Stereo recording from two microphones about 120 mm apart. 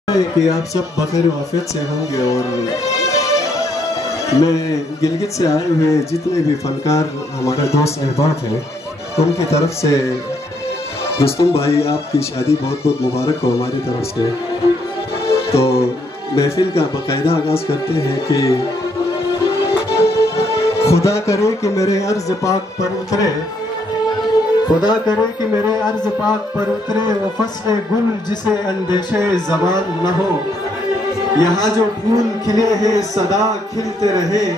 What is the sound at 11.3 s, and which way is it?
Speech, 25° left (ahead or behind).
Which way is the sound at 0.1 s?
30° left (ahead or behind).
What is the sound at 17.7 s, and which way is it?
Music, 20° left (ahead or behind).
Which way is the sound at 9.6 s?
25° left (ahead or behind).